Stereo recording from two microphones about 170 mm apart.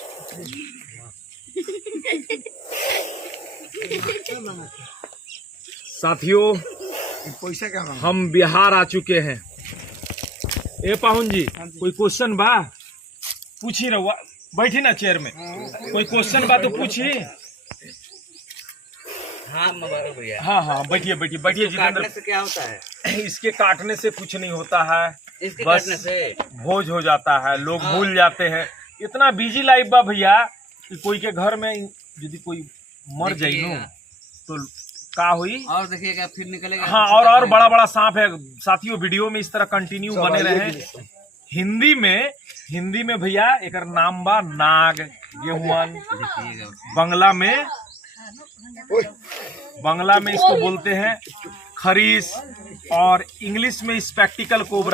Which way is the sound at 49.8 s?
10° left (ahead or behind).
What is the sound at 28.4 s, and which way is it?
A man's voice, 10° left (ahead or behind).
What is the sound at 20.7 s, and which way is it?
A man's voice, 10° left (ahead or behind).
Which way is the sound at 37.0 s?
10° left (ahead or behind).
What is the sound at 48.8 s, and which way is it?
Speech, 60° left (ahead or behind).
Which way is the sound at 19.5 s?
65° left (ahead or behind).